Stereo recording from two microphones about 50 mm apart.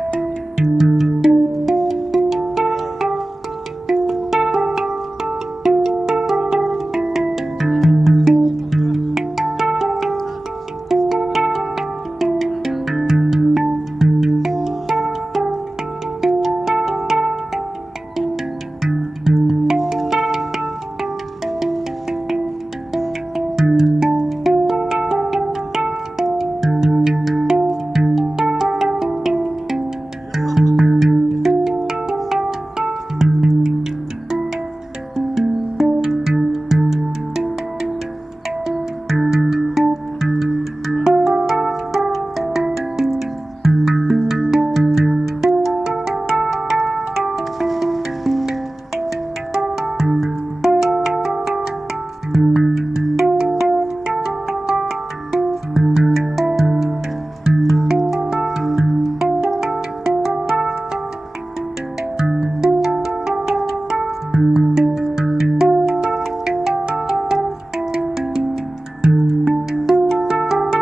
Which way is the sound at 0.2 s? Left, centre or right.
Centre.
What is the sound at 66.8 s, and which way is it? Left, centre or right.
Music, centre.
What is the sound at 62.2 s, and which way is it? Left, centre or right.
Music, centre.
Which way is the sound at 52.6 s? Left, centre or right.
Centre.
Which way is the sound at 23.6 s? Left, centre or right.
Centre.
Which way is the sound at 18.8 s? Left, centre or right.
Centre.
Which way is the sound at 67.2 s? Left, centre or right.
Centre.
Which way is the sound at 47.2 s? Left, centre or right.
Centre.